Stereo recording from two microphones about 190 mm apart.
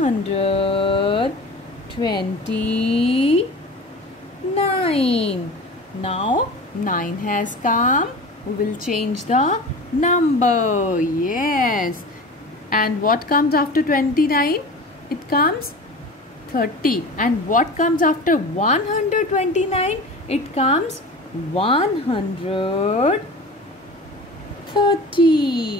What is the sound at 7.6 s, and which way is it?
A woman's voice, 45° left (ahead or behind).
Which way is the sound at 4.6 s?
30° left (ahead or behind).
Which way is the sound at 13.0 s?
45° left (ahead or behind).